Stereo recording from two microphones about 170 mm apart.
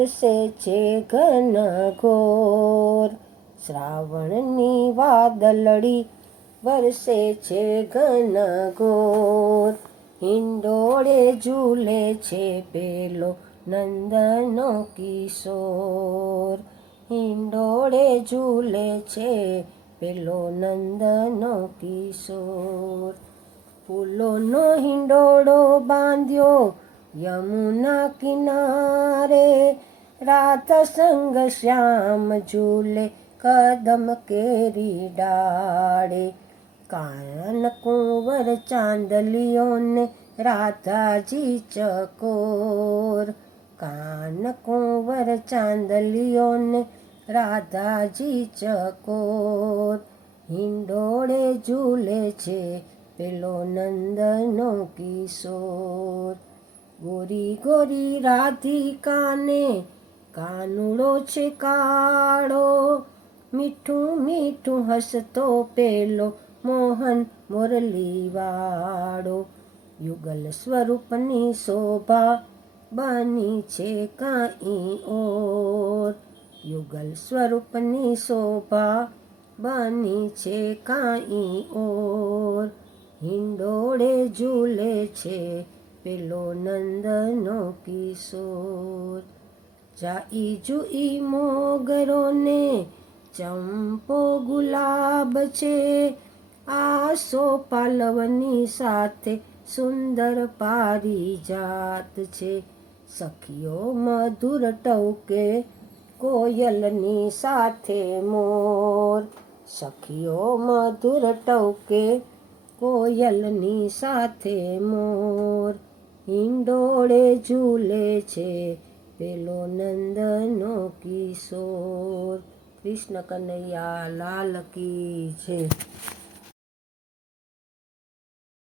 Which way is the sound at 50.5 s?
20° right (ahead or behind).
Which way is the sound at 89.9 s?
20° right (ahead or behind).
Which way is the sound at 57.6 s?
25° right (ahead or behind).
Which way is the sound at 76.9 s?
20° right (ahead or behind).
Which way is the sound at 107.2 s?
20° right (ahead or behind).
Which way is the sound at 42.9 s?
20° right (ahead or behind).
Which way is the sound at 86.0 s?
20° right (ahead or behind).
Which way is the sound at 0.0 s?
10° right (ahead or behind).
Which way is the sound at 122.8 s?
15° right (ahead or behind).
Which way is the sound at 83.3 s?
20° right (ahead or behind).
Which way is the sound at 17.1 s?
30° right (ahead or behind).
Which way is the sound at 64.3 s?
20° right (ahead or behind).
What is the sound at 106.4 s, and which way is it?
Speech, 20° right (ahead or behind).